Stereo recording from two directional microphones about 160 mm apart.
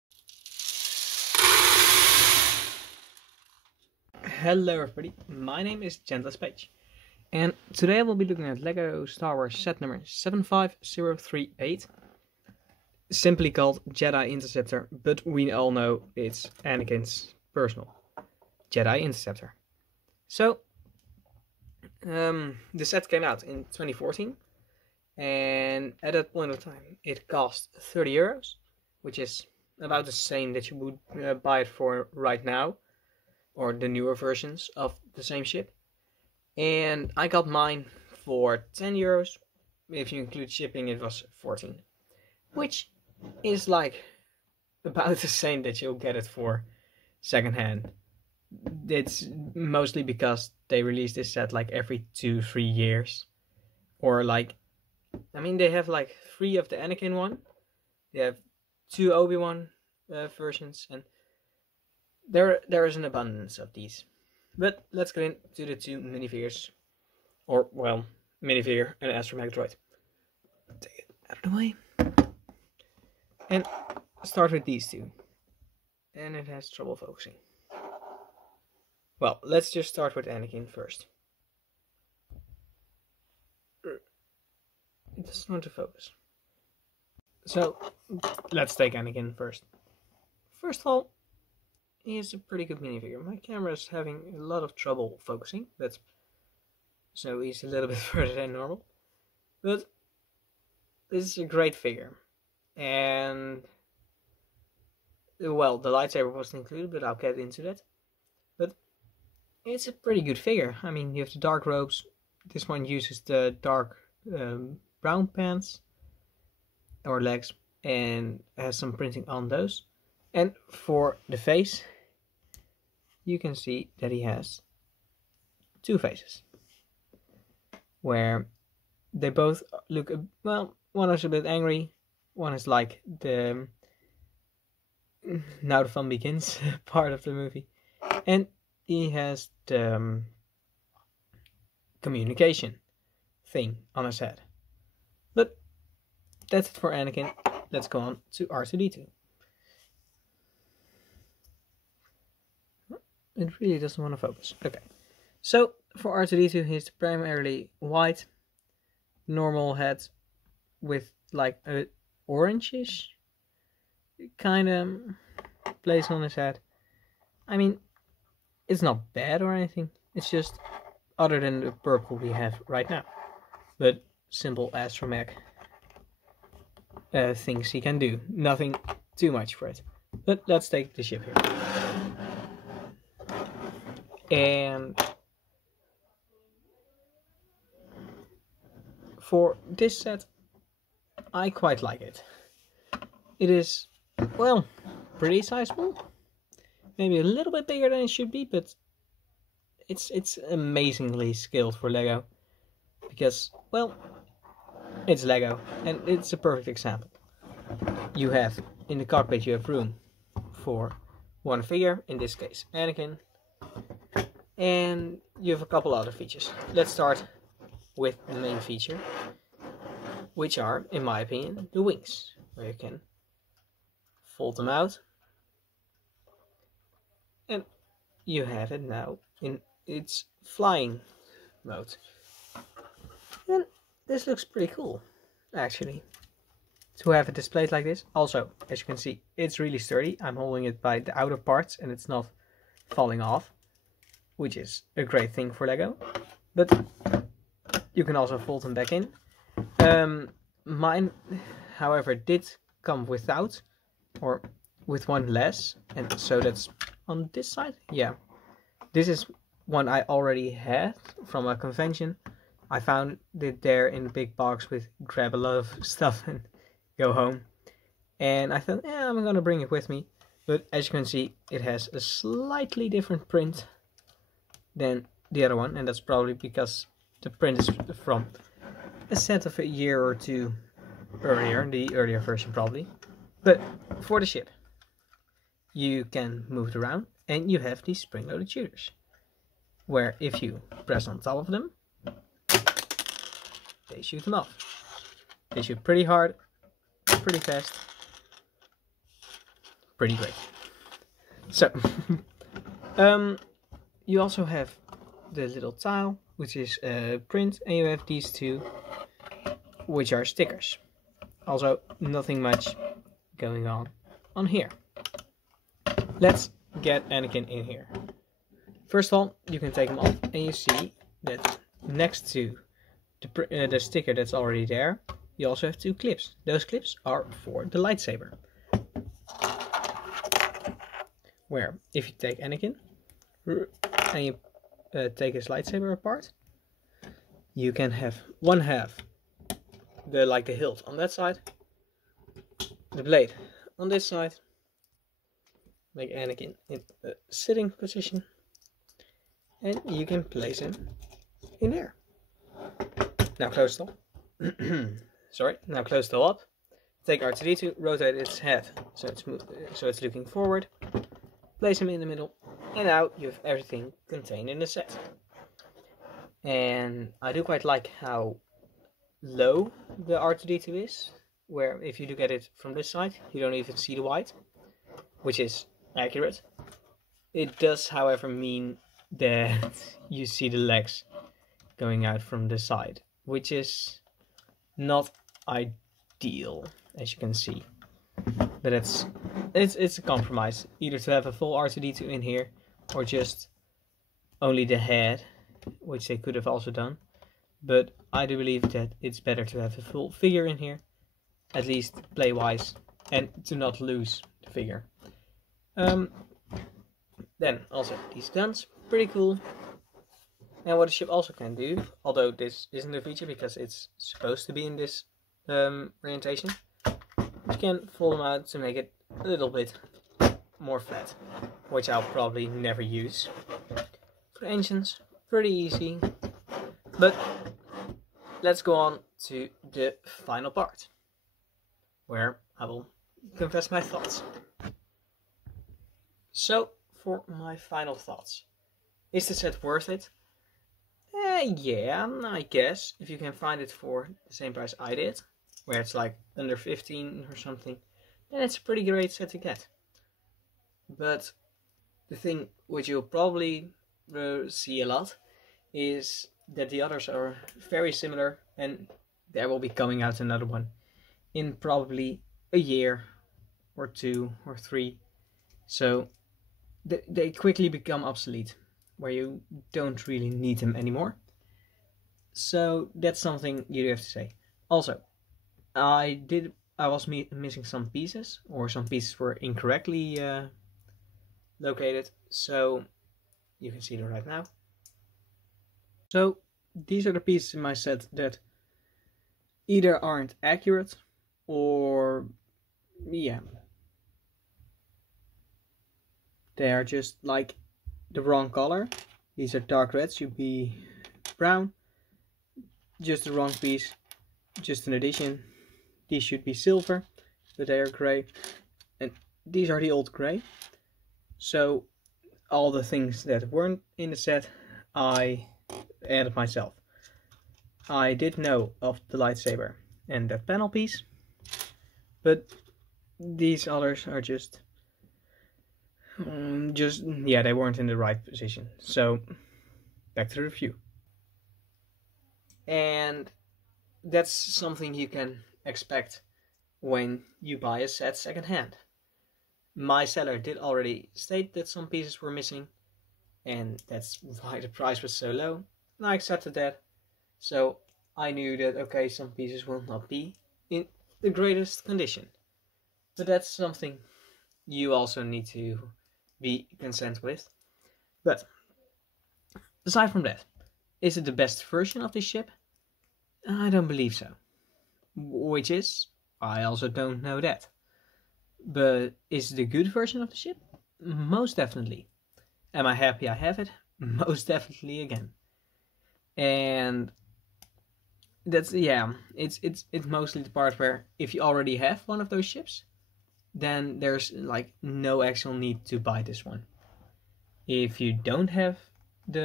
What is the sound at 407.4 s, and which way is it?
Speech, 10° left (ahead or behind).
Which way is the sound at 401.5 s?
15° left (ahead or behind).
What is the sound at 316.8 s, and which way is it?
Speech, 5° left (ahead or behind).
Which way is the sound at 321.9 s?
5° left (ahead or behind).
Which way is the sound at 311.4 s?
5° left (ahead or behind).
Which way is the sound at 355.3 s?
5° left (ahead or behind).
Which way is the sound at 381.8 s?
10° left (ahead or behind).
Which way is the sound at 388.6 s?
5° left (ahead or behind).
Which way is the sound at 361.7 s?
5° left (ahead or behind).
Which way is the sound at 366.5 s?
10° left (ahead or behind).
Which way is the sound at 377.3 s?
10° left (ahead or behind).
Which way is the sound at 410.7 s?
15° left (ahead or behind).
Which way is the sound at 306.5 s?
Centre (ahead or behind).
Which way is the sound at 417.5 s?
15° left (ahead or behind).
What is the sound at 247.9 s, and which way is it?
Speech, 15° left (ahead or behind).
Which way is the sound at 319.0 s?
5° left (ahead or behind).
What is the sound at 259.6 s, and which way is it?
Speech, 10° left (ahead or behind).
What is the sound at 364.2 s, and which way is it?
Speech, 10° left (ahead or behind).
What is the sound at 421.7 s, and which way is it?
Speech, 20° left (ahead or behind).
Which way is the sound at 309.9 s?
10° left (ahead or behind).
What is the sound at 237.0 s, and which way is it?
Speech, 10° left (ahead or behind).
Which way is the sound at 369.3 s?
5° left (ahead or behind).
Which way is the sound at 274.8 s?
10° left (ahead or behind).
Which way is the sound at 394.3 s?
10° left (ahead or behind).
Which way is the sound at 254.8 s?
10° left (ahead or behind).